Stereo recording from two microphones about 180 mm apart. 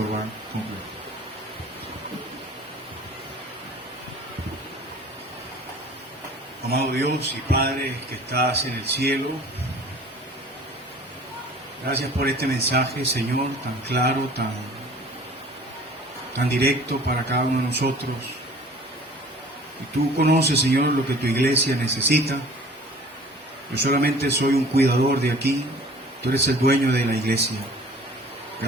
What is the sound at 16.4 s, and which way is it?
Speech, 65° right (ahead or behind).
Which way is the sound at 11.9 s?
65° right (ahead or behind).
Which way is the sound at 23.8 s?
60° right (ahead or behind).